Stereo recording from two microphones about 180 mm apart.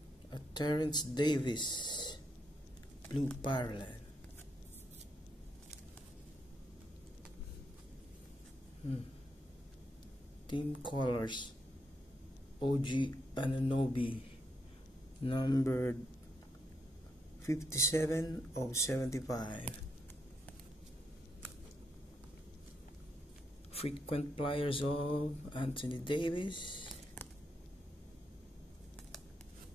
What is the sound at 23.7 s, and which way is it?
Speech, 35° left (ahead or behind).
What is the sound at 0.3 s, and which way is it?
Speech, 25° left (ahead or behind).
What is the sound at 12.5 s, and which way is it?
Speech, 25° left (ahead or behind).